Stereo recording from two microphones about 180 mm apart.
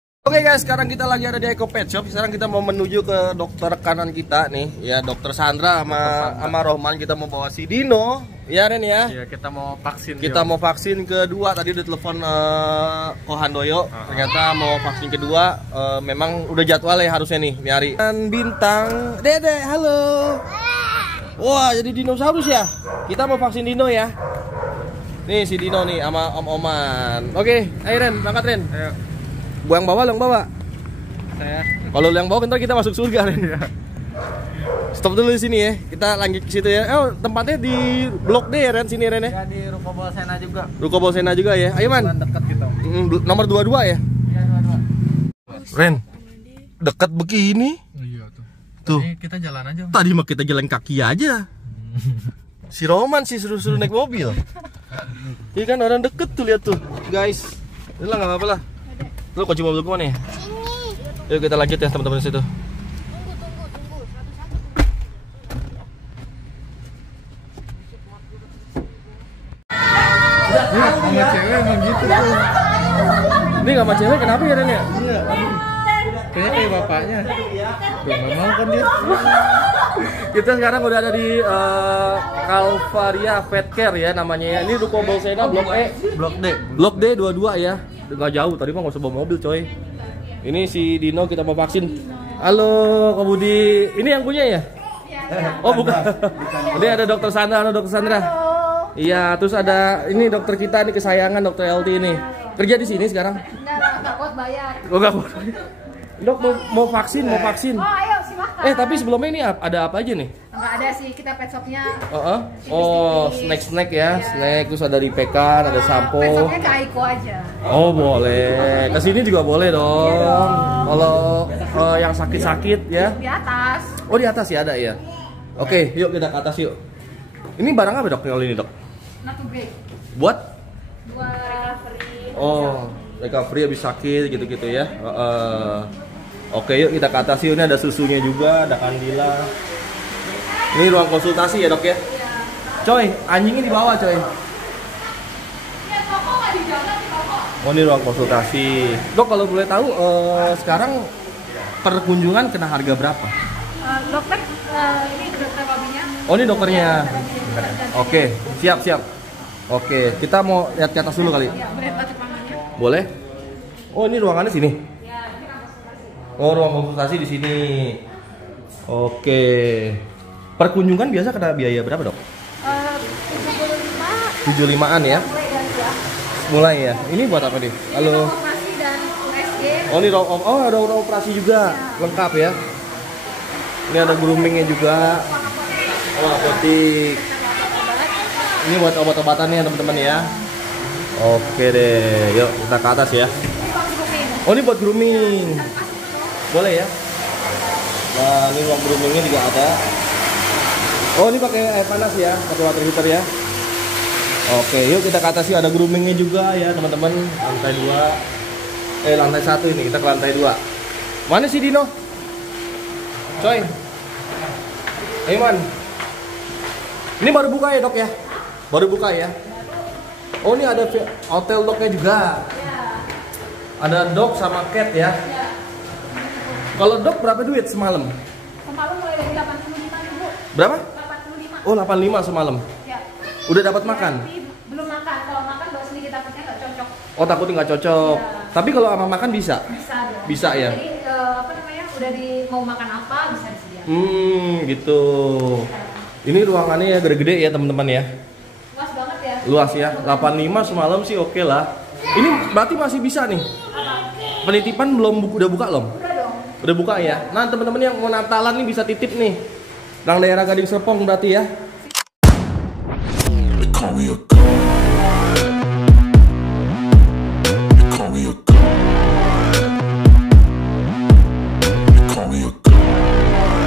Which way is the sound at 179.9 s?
5° right (ahead or behind).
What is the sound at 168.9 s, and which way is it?
Speech, 45° right (ahead or behind).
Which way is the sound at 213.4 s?
Centre (ahead or behind).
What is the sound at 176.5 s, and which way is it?
Speech, 15° right (ahead or behind).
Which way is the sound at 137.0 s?
10° right (ahead or behind).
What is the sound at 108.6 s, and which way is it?
A woman's voice, 5° right (ahead or behind).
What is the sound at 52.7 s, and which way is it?
Speech, 15° right (ahead or behind).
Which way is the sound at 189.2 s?
10° left (ahead or behind).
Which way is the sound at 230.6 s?
5° right (ahead or behind).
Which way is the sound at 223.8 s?
5° right (ahead or behind).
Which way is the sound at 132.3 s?
10° right (ahead or behind).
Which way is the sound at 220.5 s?
20° right (ahead or behind).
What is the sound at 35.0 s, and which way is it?
Speech, 10° left (ahead or behind).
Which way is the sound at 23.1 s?
Centre (ahead or behind).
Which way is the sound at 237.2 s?
10° right (ahead or behind).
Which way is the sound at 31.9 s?
5° right (ahead or behind).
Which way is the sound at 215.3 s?
5° right (ahead or behind).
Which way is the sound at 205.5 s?
20° right (ahead or behind).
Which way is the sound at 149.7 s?
15° right (ahead or behind).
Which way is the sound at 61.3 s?
5° left (ahead or behind).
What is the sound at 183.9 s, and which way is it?
Speech, 10° right (ahead or behind).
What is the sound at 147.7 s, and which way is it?
Speech, 35° right (ahead or behind).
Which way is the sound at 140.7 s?
15° right (ahead or behind).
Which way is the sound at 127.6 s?
15° right (ahead or behind).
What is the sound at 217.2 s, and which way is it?
A man's voice, 15° right (ahead or behind).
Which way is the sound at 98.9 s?
5° left (ahead or behind).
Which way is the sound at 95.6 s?
10° right (ahead or behind).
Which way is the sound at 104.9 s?
15° left (ahead or behind).